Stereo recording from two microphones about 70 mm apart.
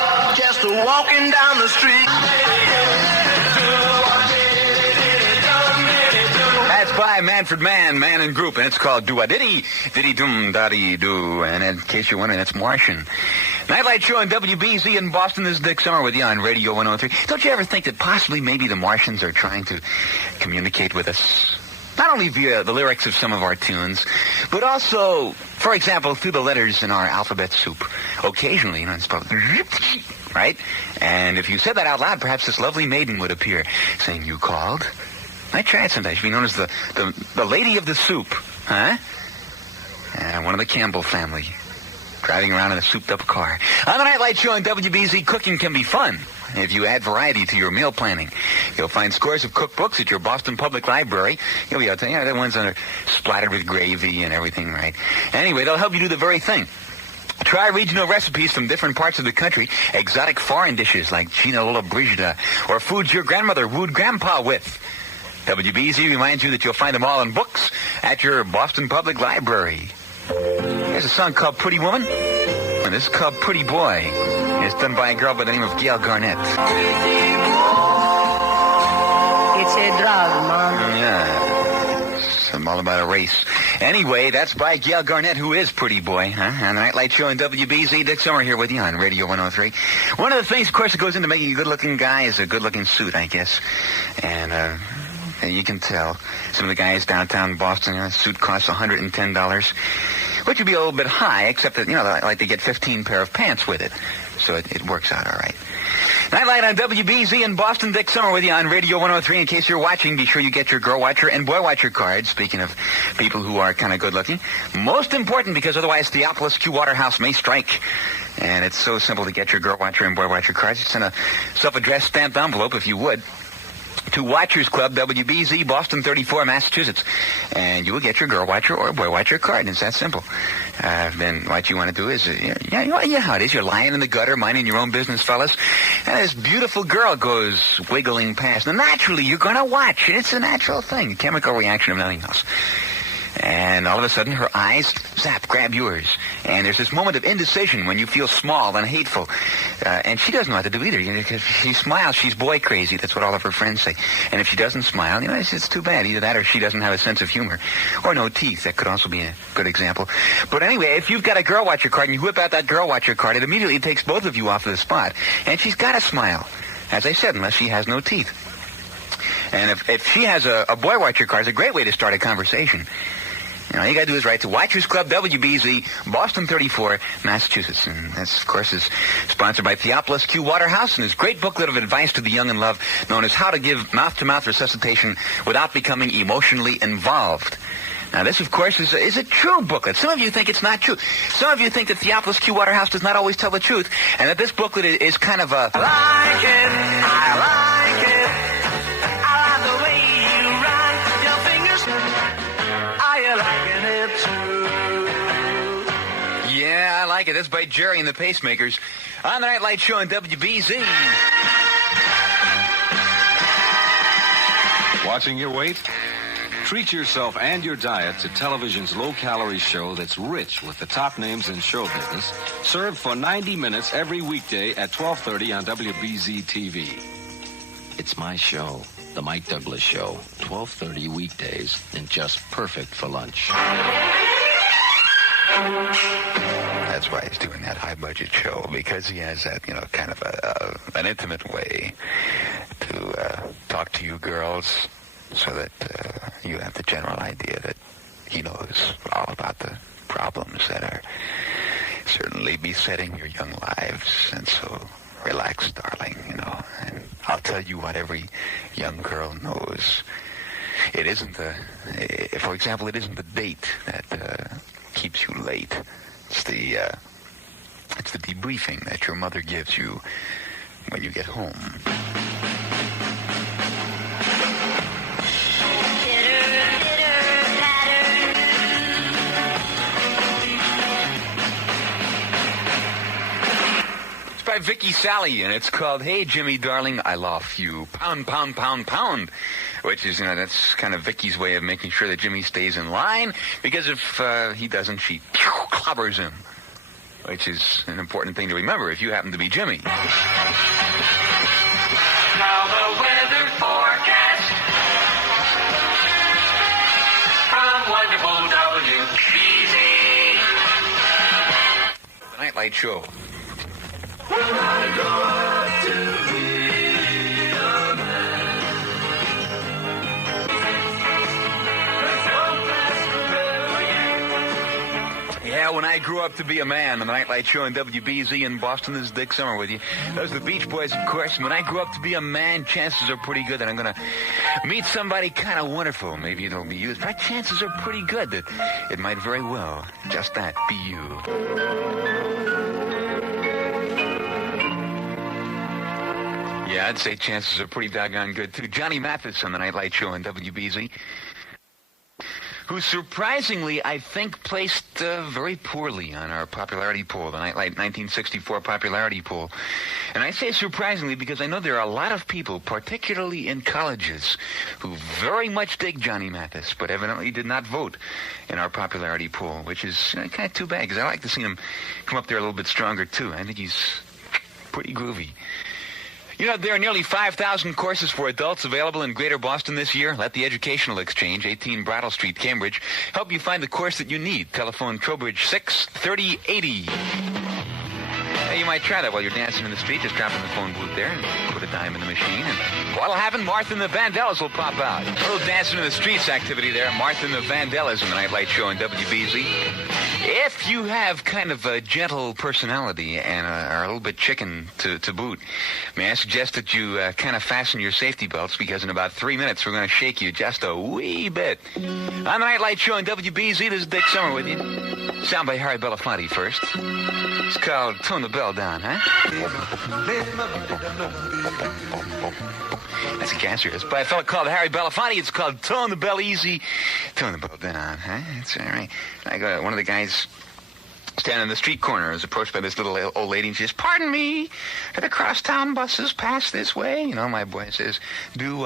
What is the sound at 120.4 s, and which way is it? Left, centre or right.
Speech, right.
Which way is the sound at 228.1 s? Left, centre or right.
Right.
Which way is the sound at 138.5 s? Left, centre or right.
Right.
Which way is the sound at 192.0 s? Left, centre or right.
Right.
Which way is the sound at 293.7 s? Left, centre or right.
Right.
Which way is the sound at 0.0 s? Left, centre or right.
Right.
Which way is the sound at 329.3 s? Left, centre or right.
Right.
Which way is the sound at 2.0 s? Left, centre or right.
Right.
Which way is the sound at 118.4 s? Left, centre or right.
Right.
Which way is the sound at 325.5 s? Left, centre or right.
Right.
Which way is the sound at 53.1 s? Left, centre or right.
Right.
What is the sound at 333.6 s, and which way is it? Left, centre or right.
Speech, right.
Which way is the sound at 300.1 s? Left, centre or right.
Right.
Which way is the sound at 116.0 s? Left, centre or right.
Right.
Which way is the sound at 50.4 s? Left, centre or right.
Right.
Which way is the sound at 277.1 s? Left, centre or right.
Right.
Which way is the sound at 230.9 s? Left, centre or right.
Right.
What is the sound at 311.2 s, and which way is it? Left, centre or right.
Music, right.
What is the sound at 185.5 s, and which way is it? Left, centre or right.
Music, right.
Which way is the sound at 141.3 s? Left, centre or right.
Right.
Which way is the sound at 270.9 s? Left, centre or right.
Right.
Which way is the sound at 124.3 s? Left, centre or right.
Right.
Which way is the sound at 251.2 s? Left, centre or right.
Right.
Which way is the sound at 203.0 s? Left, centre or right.
Right.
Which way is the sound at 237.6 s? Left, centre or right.
Right.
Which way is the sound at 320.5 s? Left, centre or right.
Right.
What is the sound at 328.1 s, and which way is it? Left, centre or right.
Speech, right.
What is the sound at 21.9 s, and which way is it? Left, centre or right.
A man's voice, right.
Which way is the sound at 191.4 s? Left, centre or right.
Right.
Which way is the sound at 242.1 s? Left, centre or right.
Right.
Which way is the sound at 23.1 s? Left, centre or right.
Right.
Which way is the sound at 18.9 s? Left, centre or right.
Right.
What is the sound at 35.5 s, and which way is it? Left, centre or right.
Speech, right.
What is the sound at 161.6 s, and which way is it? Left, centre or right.
Speech, right.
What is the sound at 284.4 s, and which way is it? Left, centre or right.
Speech, right.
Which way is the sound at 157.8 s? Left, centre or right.
Right.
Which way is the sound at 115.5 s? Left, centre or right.
Right.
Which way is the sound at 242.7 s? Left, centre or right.
Right.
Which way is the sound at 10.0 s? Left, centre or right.
Right.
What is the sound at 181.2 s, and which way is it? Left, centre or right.
Speech, right.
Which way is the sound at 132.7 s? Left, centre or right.
Right.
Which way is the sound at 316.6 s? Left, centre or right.
Right.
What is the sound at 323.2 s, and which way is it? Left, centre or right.
Music, right.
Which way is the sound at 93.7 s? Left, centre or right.
Right.